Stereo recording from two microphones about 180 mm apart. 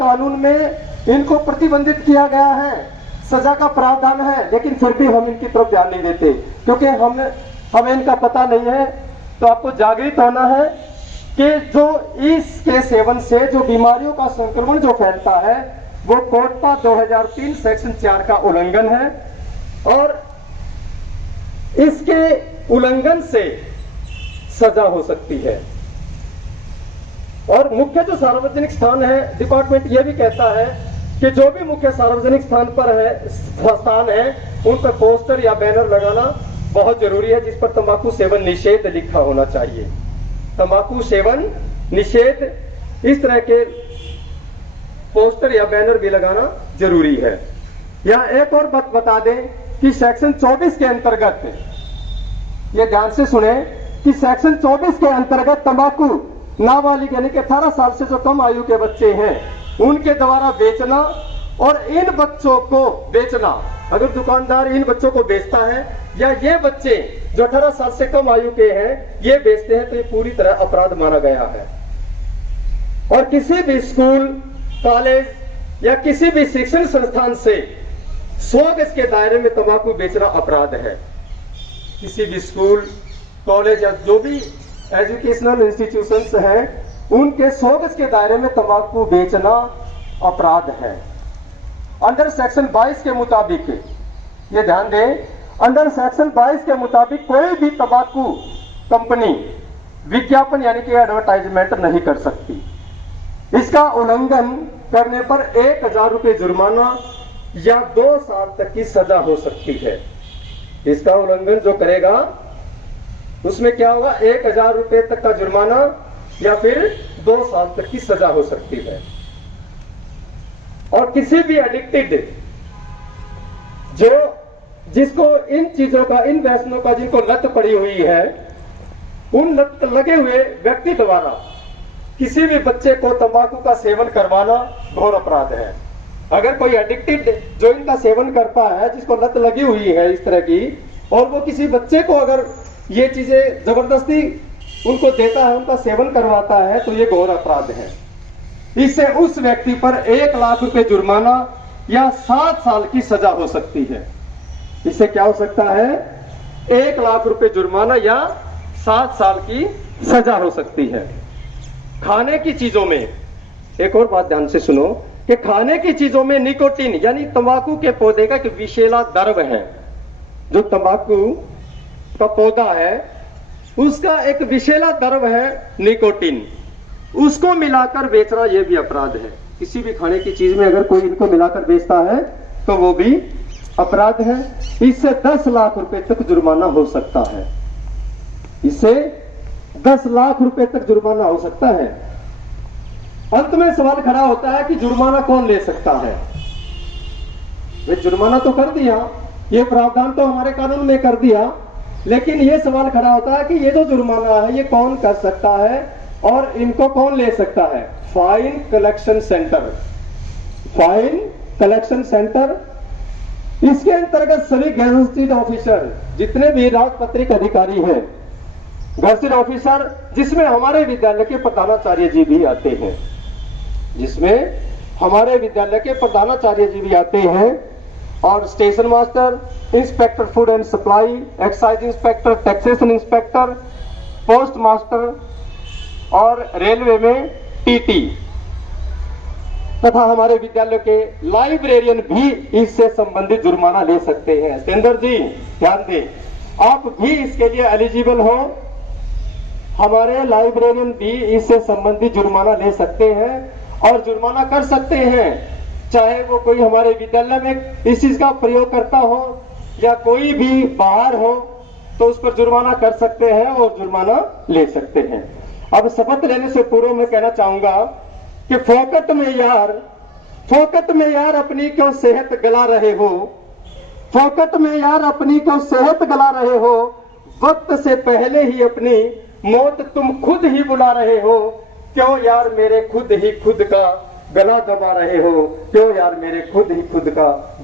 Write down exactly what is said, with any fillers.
कानून में इनको प्रतिबंधित किया गया है, सजा का प्रावधान है, लेकिन फिर भी हम इनकी तरफ ध्यान नहीं देते क्योंकि हम हमें इनका पता नहीं है। तो आपको जागृत होना है कि जो इसके सेवन से जो बीमारियों का संक्रमण जो फैलता है वो कोटपा दो हज़ार तीन सेक्शन चार का उल्लंघन है और इसके उल्लंघन से सजा हो सकती है। और मुख्य जो सार्वजनिक स्थान है, डिपार्टमेंट ये भी कहता है कि जो भी मुख्य सार्वजनिक स्थान पर है स्थान है उन पर पोस्टर या बैनर लगाना बहुत जरूरी है जिस पर तंबाकू सेवन निषेध लिखा होना चाहिए। तंबाकू सेवन निषेध, इस तरह के पोस्टर या बैनर भी लगाना जरूरी है। यहाँ एक और बात बता दें कि सेक्शन चौबीस के अंतर्गत, ये ध्यान से सुने कि सेक्शन चौबीस के अंतर्गत तंबाकू नाबालिग यानी कि अठारह साल से जो कम आयु के बच्चे हैं उनके द्वारा बेचना और इन बच्चों को बेचना, अगर दुकानदार इन बच्चों को बेचता है या ये बच्चे जो अठारह साल से कम आयु के हैं ये बेचते हैं तो ये पूरी तरह अपराध माना गया है। और किसी भी स्कूल, कॉलेज या किसी भी शिक्षण संस्थान से सौ गज के दायरे में तंबाकू बेचना अपराध है। किसी भी स्कूल, कॉलेज या जो भी एजुकेशनल इंस्टीट्यूशंस हैं उनके सौ गज के दायरे में तंबाकू बेचना अपराध है। अंडर सेक्शन बाईस के मुताबिक, ये ध्यान दें, अंडर सेक्शन बाईस के मुताबिक कोई भी तंबाकू कंपनी विज्ञापन यानी कि एडवर्टाइजमेंट नहीं कर सकती। इसका उल्लंघन करने पर एक हजार रुपये जुर्माना या दो साल तक की सजा हो सकती है। इसका उल्लंघन जो करेगा उसमें क्या होगा, एक हजार रुपये तक का जुर्माना या फिर दो साल तक की सजा हो सकती है। और किसी भी एडिक्टेड जो जिसको इन चीजों का, इन व्यसनों का जिनको लत पड़ी हुई है, उन लत लगे हुए व्यक्ति द्वारा किसी भी बच्चे को तंबाकू का सेवन करवाना घोर अपराध है। अगर कोई एडिक्टेड जो इनका सेवन करता है, जिसको लत लगी हुई है इस तरह की, और वो किसी बच्चे को अगर ये चीजें जबरदस्ती उनको देता है, उनका सेवन करवाता है, तो ये घोर अपराध है। इससे उस व्यक्ति पर एक लाख रुपए जुर्माना या सात साल की सजा हो सकती है। इससे क्या हो सकता है, एक लाख रुपए जुर्माना या सात साल की सजा हो सकती है। खाने की चीजों में एक और बात ध्यान से सुनो कि खाने की चीजों में निकोटीन यानी तंबाकू के पौधे का एक विषैला द्रव है। जो तंबाकू का पौधा है उसका एक विषैला द्रव है निकोटीन, उसको मिलाकर बेचना यह भी अपराध है। किसी भी खाने की चीज में अगर कोई इनको मिलाकर बेचता है तो वो भी अपराध है। इससे दस लाख रुपए तक जुर्माना हो सकता है। इससे दस लाख रुपए तक जुर्माना हो सकता है। अंत में सवाल खड़ा होता है कि जुर्माना कौन ले सकता है। वे जुर्माना तो कर दिया, ये प्रावधान तो हमारे कानून में कर दिया, लेकिन ये सवाल खड़ा होता है कि ये जो जुर्माना है ये कौन कर सकता है और इनको कौन ले सकता है। Fine collection centre, fine collection centre, इसके अंतर्गत सभी गैजेटेड ऑफिसर, जितने भी राजपत्रित अधिकारी हैं, गैजेटेड ऑफिसर, जिसमें हमारे विद्यालय के प्रधानाचार्य जी भी आते हैं, जिसमें हमारे विद्यालय के प्रधानाचार्य जी भी आते हैं, और station master, inspector food and supply, excise inspector, taxation inspector, post master और रेलवे में टीटी तथा हमारे विद्यालय के लाइब्रेरियन भी इससे संबंधित जुर्माना ले सकते हैं। सुरेंद्र जी ध्यान दें, आप भी इसके लिए एलिजिबल हो। हमारे लाइब्रेरियन भी इससे संबंधित जुर्माना ले सकते हैं और जुर्माना कर सकते हैं, चाहे वो कोई हमारे विद्यालय में इस चीज का प्रयोग करता हो या कोई भी बाहर हो, तो उस पर जुर्माना कर सकते हैं और जुर्माना ले सकते हैं। अब शपथ लेने से पूर्व मैं कहना चाहूंगा कि फोकट में यार, फोकट में यार अपनी क्यों सेहत गला रहे हो, फोकट में यार अपनी क्यों सेहत गला रहे हो, वक्त से पहले ही अपनी मौत तुम खुद ही बुला रहे हो, क्यों यार मेरे खुद ही खुद का गला दबा रहे हो, क्यों यार मेरे खुद ही खुद का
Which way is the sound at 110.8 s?
60° left (ahead or behind).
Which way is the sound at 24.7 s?
65° left (ahead or behind).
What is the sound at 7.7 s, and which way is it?
A man's voice, 15° left (ahead or behind).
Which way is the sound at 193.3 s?
40° left (ahead or behind).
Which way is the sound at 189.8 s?
20° left (ahead or behind).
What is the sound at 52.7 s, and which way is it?
A man's voice, 25° left (ahead or behind).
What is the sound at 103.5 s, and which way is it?
A man's voice, 15° left (ahead or behind).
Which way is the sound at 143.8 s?
50° left (ahead or behind).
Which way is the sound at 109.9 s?
45° left (ahead or behind).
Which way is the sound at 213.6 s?
35° left (ahead or behind).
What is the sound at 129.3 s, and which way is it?
Speech, 55° left (ahead or behind).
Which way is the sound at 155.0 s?
25° right (ahead or behind).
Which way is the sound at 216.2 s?
35° left (ahead or behind).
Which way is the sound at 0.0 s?
25° left (ahead or behind).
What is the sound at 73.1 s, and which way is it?
Speech, 70° left (ahead or behind).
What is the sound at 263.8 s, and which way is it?
A man's voice, 45° left (ahead or behind).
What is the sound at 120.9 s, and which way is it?
A man's voice, 55° left (ahead or behind).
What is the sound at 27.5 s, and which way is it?
A man's voice, 60° left (ahead or behind).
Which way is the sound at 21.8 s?
65° left (ahead or behind).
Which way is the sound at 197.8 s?
30° left (ahead or behind).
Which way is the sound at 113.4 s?
65° left (ahead or behind).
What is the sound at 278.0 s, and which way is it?
A man's voice, 40° left (ahead or behind).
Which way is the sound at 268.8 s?
55° left (ahead or behind).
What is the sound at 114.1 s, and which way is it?
A man's voice, 45° left (ahead or behind).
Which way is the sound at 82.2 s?
60° left (ahead or behind).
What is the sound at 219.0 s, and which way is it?
A man's voice, 40° left (ahead or behind).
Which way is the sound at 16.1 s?
60° left (ahead or behind).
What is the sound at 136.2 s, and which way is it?
Speech, 45° left (ahead or behind).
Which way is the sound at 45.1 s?
65° left (ahead or behind).